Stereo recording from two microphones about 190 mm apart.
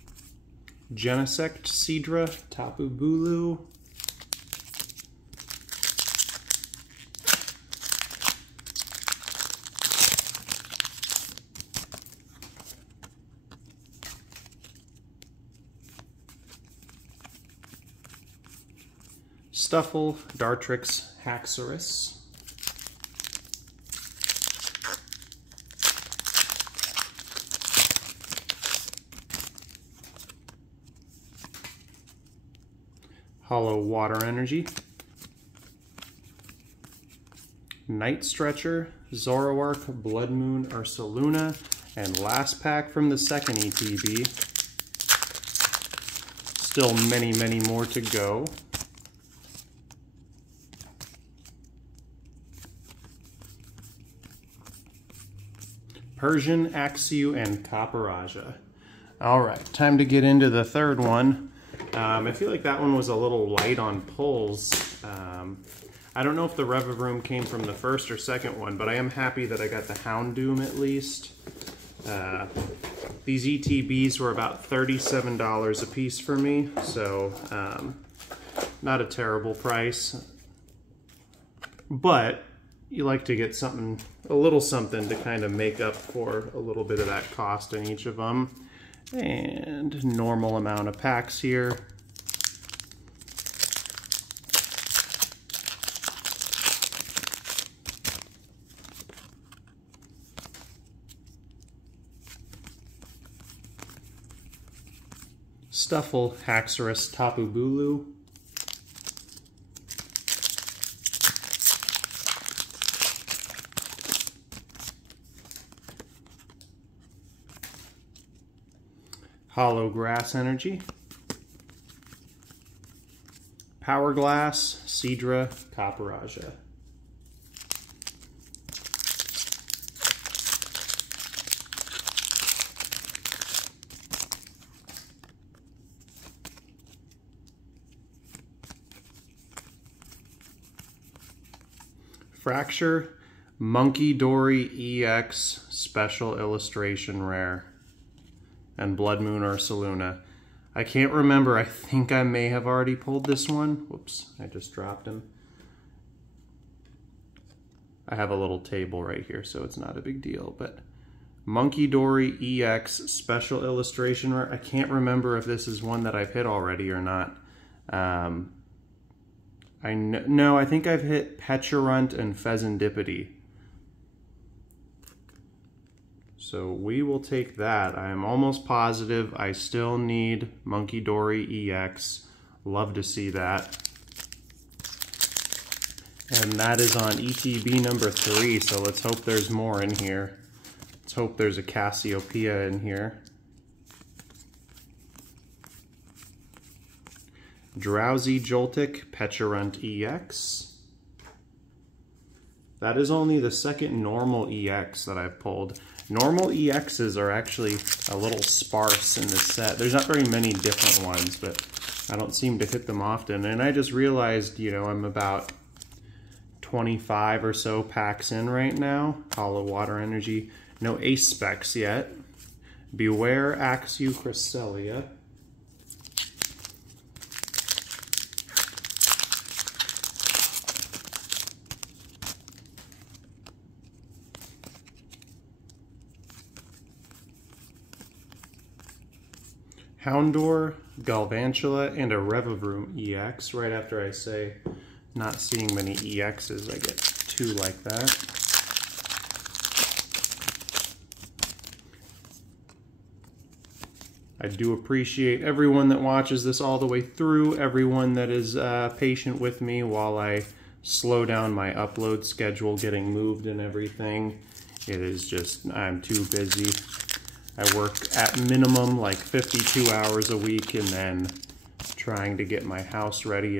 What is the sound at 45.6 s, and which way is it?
Crumpling, 10° right (ahead or behind).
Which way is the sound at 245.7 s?
5° right (ahead or behind).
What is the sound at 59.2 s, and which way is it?
Speech, 15° left (ahead or behind).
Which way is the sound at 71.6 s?
5° left (ahead or behind).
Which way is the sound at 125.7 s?
20° right (ahead or behind).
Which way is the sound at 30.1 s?
5° right (ahead or behind).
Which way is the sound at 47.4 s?
5° right (ahead or behind).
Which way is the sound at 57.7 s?
20° right (ahead or behind).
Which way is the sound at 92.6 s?
5° right (ahead or behind).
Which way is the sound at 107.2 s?
20° right (ahead or behind).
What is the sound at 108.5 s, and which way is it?
Crumpling, 40° left (ahead or behind).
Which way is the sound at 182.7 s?
10° right (ahead or behind).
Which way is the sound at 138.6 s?
15° left (ahead or behind).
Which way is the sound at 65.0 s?
10° right (ahead or behind).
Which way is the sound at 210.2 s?
10° right (ahead or behind).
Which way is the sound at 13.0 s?
5° right (ahead or behind).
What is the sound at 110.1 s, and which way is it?
Crumpling, 5° right (ahead or behind).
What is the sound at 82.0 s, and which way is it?
Speech, 10° right (ahead or behind).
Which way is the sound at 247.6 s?
5° right (ahead or behind).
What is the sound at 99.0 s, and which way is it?
Scissors, centre (ahead or behind).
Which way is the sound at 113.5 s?
Centre (ahead or behind).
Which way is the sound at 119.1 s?
5° right (ahead or behind).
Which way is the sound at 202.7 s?
20° right (ahead or behind).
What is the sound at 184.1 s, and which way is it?
Crumpling, 10° right (ahead or behind).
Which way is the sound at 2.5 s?
20° right (ahead or behind).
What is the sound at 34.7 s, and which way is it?
Shuffling cards, 15° left (ahead or behind).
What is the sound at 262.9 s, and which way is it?
Speech, 20° right (ahead or behind).